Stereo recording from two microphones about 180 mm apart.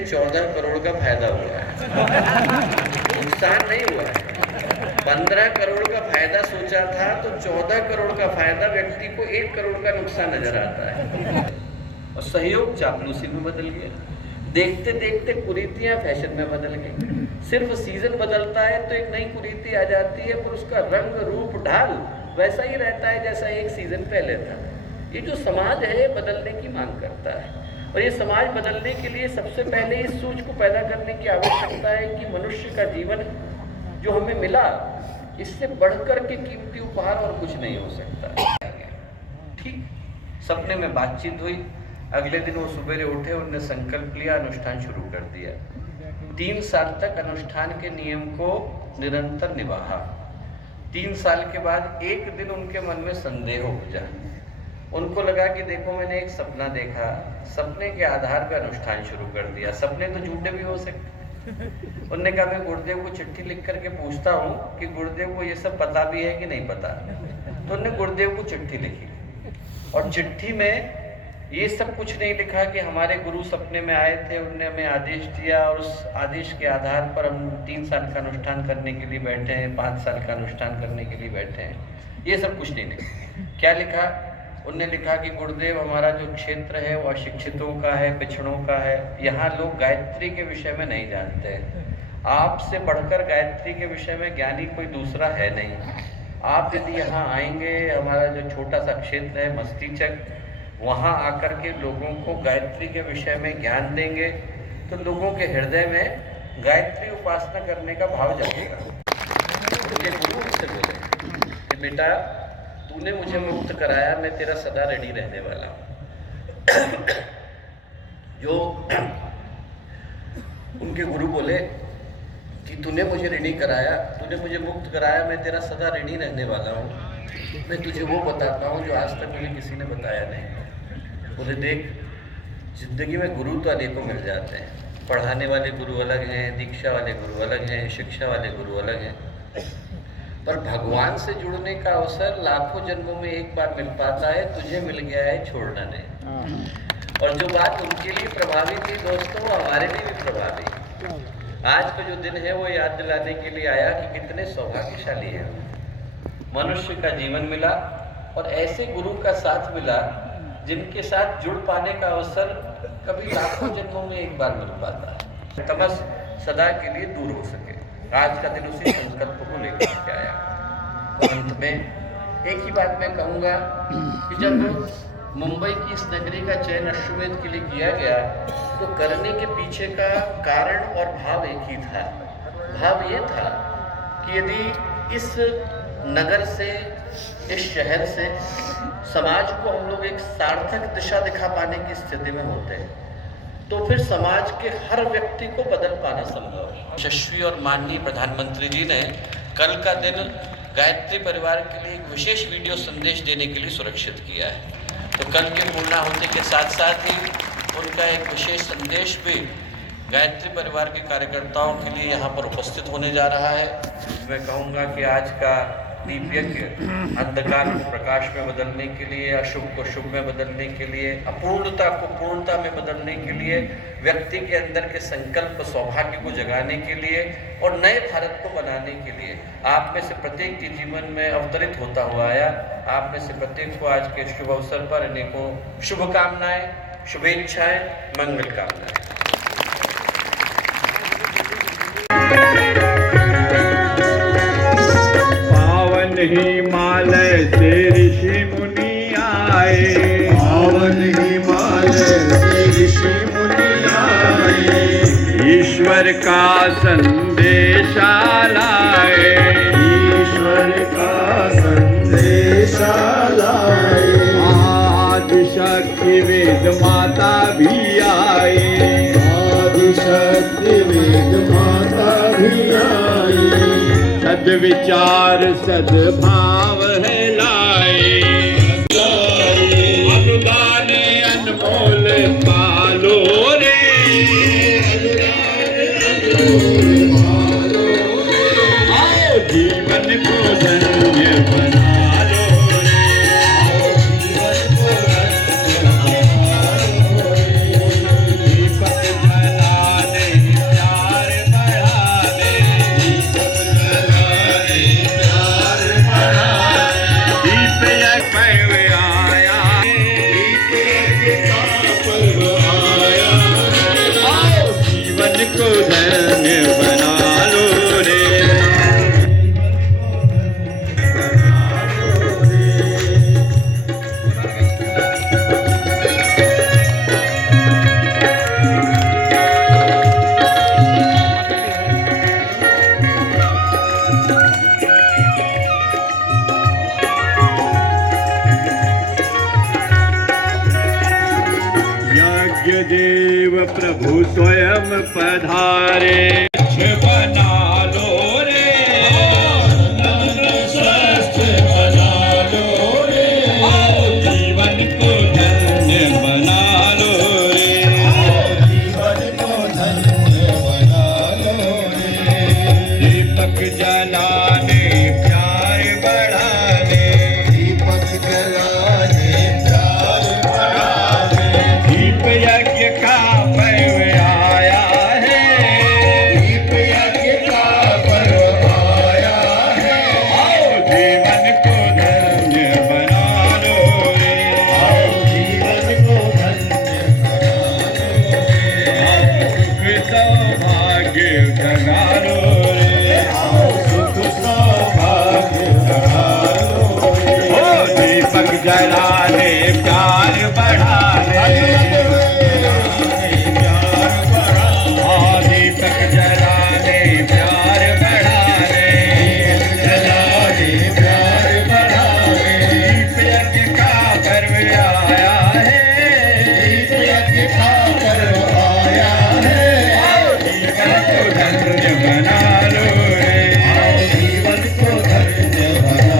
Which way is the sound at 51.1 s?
55° left (ahead or behind).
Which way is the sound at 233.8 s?
55° left (ahead or behind).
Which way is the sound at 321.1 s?
10° right (ahead or behind).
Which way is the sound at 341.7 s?
25° left (ahead or behind).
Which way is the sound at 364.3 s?
40° right (ahead or behind).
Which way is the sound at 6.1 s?
70° left (ahead or behind).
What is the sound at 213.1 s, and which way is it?
A man's voice, 35° left (ahead or behind).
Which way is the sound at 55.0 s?
60° left (ahead or behind).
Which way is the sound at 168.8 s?
35° right (ahead or behind).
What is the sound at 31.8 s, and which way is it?
A woman's voice, 60° left (ahead or behind).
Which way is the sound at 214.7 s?
55° left (ahead or behind).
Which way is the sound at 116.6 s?
80° left.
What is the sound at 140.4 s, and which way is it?
A man's voice, 75° left (ahead or behind).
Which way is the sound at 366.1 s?
65° right (ahead or behind).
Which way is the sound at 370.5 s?
5° right (ahead or behind).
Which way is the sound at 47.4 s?
55° left (ahead or behind).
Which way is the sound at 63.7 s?
55° left (ahead or behind).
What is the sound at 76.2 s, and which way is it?
A man's voice, 50° left (ahead or behind).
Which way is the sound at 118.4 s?
85° left.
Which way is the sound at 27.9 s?
65° left (ahead or behind).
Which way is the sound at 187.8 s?
55° left (ahead or behind).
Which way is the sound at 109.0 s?
20° right (ahead or behind).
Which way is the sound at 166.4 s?
65° left (ahead or behind).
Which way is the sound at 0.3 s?
75° left (ahead or behind).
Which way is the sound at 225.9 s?
65° left (ahead or behind).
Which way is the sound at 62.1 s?
50° left (ahead or behind).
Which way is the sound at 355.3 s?
40° left (ahead or behind).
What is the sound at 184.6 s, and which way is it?
Music, 60° left (ahead or behind).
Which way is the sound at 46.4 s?
55° left (ahead or behind).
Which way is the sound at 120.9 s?
75° left (ahead or behind).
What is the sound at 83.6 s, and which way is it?
A man's voice, 35° left (ahead or behind).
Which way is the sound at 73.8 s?
35° left (ahead or behind).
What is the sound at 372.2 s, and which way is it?
Music, 50° left (ahead or behind).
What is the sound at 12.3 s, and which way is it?
A man's voice, 40° left (ahead or behind).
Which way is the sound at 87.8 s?
50° left (ahead or behind).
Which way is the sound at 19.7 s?
65° left (ahead or behind).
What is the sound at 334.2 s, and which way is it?
Music, 40° right (ahead or behind).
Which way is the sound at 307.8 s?
Centre (ahead or behind).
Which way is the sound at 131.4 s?
80° left.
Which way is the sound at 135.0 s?
65° left (ahead or behind).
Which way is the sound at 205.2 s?
90° left.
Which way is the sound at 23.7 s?
65° left (ahead or behind).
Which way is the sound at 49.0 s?
55° left (ahead or behind).